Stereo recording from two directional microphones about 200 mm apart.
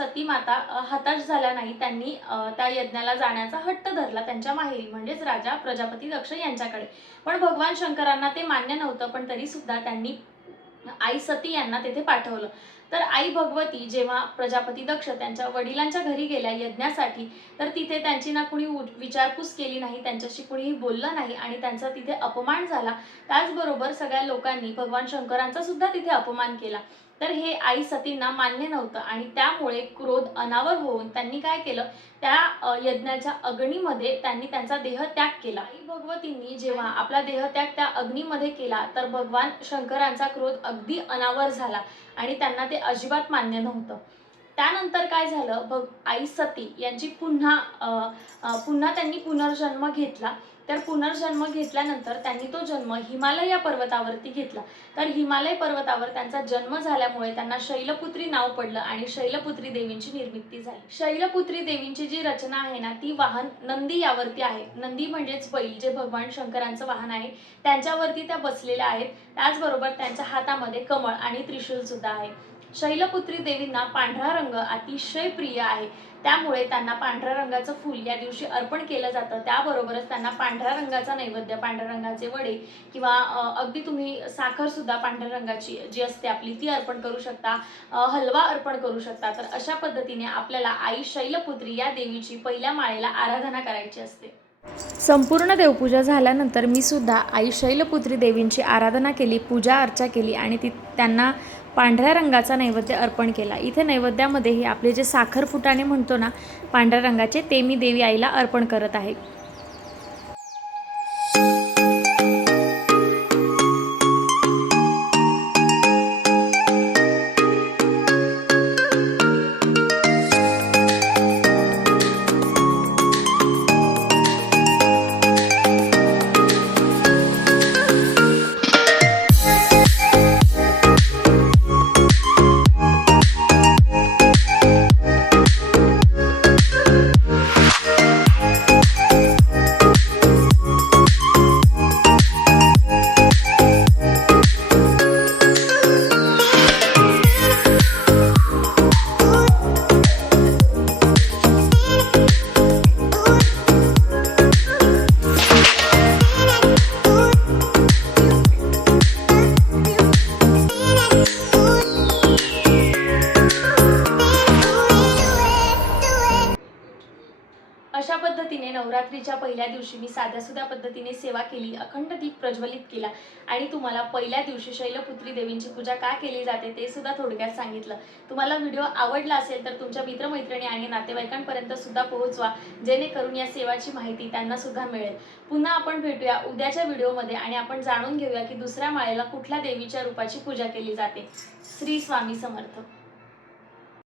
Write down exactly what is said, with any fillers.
सती माता हताश झाल्या नाही, त्यांनी त्या यज्ञाला जाण्याचा हट्ट धरला त्यांच्या माहेरी म्हणजेच राजा प्रजापती दक्ष यांच्याकडे. पण भगवान शंकरांना ते मान्य नव्हतं, पण तरी सुद्धा त्यांनी आई सती यांना तेथे पाठवलं. तर आई भगवती जेव्हा प्रजापती दक्ष त्यांच्या वडिलांच्या घरी गेल्या यज्ञासाठी, तर तिथे त्यांची ना कुणी विचारपूस केली नाही, त्यांच्याशी कुणीही बोललं नाही आणि त्यांचा तिथे अपमान झाला. त्याचबरोबर सगळ्या लोकांनी भगवान शंकरांचा सुद्धा तिथे अपमान केला. तर हे आई सतींना मान्य नव्हतं आणि त्यामुळे क्रोध अनावर होऊन त्यांनी काय केलं, त्या यज्ञाच्या अग्नीमध्ये त्यांनी त्यांचा देह त्याग केला. आई भगवतींनी जेव्हा आपला देह त्याग त्या अग्नीमध्ये केला, तर भगवान शंकरांचा क्रोध अगदी अनावर झाला आणि त्यांना ते अजिबात मान्य नव्हतं. त्यानंतर काय झालं, बघ आई सती यांची पुन्हा पुन्हा त्यांनी पुनर्जन्म घेतला. तर पुनर्जन्म घेतल्यानंतर त्यांनी तो जन्म हिमालय या पर्वतावरती घेतला. तर हिमालय पर्वतावर त्यांचा जन्म झाल्यामुळे त्यांना शैलपुत्री नाव पडलं आणि शैलपुत्री देवींची निर्मिती झाली. शैलपुत्री देवींची जी रचना आहे ना, ती वाहन नंदी यावरती आहे. नंदी म्हणजेच बैल, जे भगवान शंकरांचं वाहन आहे, त्यांच्यावरती त्या बसलेल्या आहेत. त्याचबरोबर त्यांच्या हातामध्ये कमळ आणि त्रिशूल सुद्धा आहे. शैलपुत्री देवींना पांढरा रंग अतिशय प्रिय आहे, त्यामुळे त्यांना पांढऱ्या रंगाचं फूल या दिवशी अर्पण केलं जातं. त्याबरोबरच त्यांना पांढऱ्या रंगाचा नैवेद्य, पांढऱ्या रंगाचे वडे किंवा अगदी तुम्ही साखर सुद्धा पांढऱ्या रंगाची जी असते आपली ती अर्पण करू शकता, हलवा अर्पण करू शकता. तर अशा पद्धतीने आपल्याला आई शैलपुत्री या देवीची पहिल्या माळेला आराधना करायची असते. संपूर्ण देवपूजा झाल्यानंतर मी सुद्धा आई शैलपुत्री देवींची आराधना केली, पूजा अर्चा केली आणि ती त्यांना पांढऱ्या रंगाचा नैवेद्य अर्पण केला. इथे नैवेद्यामध्ये हे आपले जे साखर फुटाणे म्हणतो ना पांढऱ्या रंगाचे, ते मी देवी आईला अर्पण करत आहे. अशा पद्धतीने नवरात्रीच्या पहिल्या दिवशी मी साध्यासुध्या पद्धतीने सेवा केली, अखंड दीप प्रज्वलित केला आणि तुम्हाला पहिल्या दिवशी शैलपुत्री देवींची पूजा का केली जाते ते सुद्धा थोडक्यात सांगितलं. तुम्हाला व्हिडिओ आवडला असेल तर तुमच्या मित्रमैत्रिणी आणि नातेवाईकांपर्यंत सुद्धा पोहोचवा, जेणेकरून या सेवाची माहिती त्यांना सुद्धा मिळेल. पुन्हा आपण भेटूया उद्याच्या व्हिडिओमध्ये आणि आपण जाणून घेऊया की दुसऱ्या माळेला कुठल्या देवीच्या रूपाची पूजा केली जाते. श्री स्वामी समर्थ.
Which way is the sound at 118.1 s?
Centre (ahead or behind).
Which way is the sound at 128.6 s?
Centre (ahead or behind).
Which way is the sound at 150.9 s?
Centre (ahead or behind).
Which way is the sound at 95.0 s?
10° right (ahead or behind).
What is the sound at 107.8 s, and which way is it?
A woman's voice, 10° right (ahead or behind).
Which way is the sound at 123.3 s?
Centre (ahead or behind).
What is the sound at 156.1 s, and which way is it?
Music, centre (ahead or behind).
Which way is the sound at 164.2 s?
Centre (ahead or behind).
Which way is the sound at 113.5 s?
Centre (ahead or behind).